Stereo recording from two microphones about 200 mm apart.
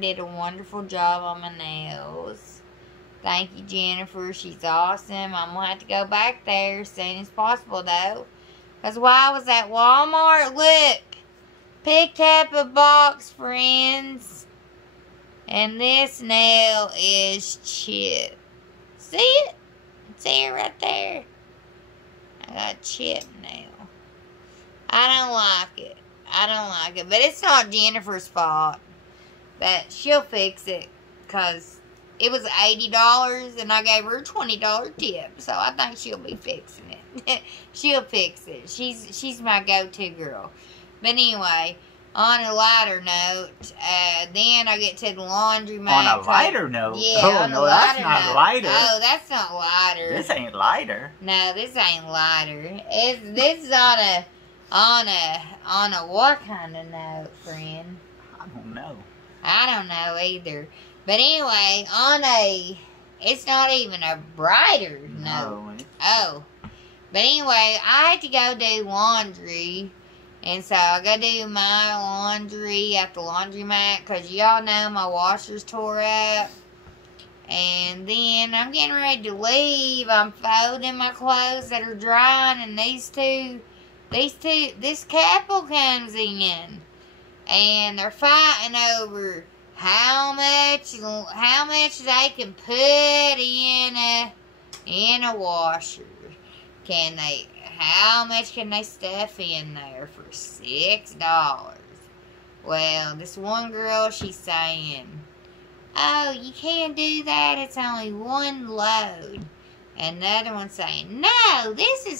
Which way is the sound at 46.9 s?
15° left (ahead or behind).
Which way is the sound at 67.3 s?
20° left (ahead or behind).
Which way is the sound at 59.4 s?
20° left (ahead or behind).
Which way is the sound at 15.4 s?
20° left (ahead or behind).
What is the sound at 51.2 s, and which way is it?
Speech, 25° left (ahead or behind).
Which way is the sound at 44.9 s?
20° left (ahead or behind).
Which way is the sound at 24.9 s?
25° left (ahead or behind).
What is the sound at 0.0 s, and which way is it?
Speech, 25° left (ahead or behind).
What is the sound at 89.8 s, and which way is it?
Child singing, 15° left (ahead or behind).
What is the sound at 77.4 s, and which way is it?
Speech, 20° left (ahead or behind).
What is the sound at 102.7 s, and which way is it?
A woman's voice, 20° left (ahead or behind).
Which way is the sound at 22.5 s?
20° left (ahead or behind).